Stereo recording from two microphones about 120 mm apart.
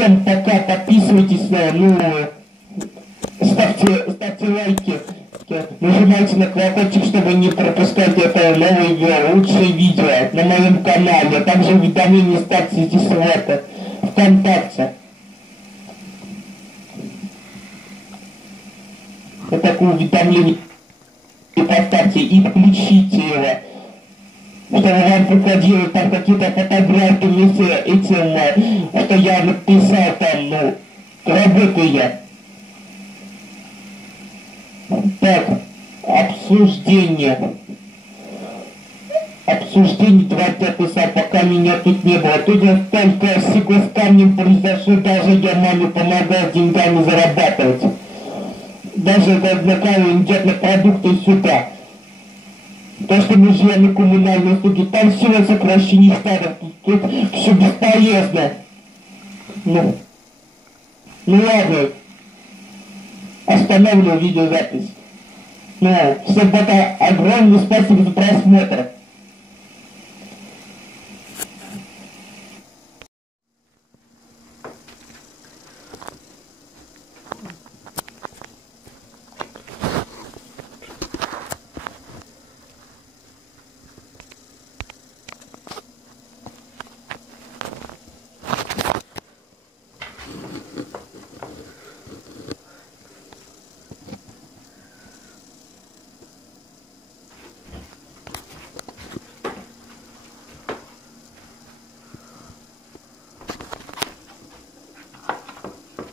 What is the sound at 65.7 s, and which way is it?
Speech, 15° right (ahead or behind).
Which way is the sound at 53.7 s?
15° right (ahead or behind).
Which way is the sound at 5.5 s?
50° left (ahead or behind).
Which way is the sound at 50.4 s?
15° right (ahead or behind).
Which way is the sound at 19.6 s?
15° right (ahead or behind).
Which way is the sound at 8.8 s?
10° right (ahead or behind).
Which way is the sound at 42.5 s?
10° right (ahead or behind).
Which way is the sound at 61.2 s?
15° right (ahead or behind).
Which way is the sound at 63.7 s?
15° right (ahead or behind).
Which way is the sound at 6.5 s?
10° right (ahead or behind).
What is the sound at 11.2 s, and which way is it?
Speech, 10° right (ahead or behind).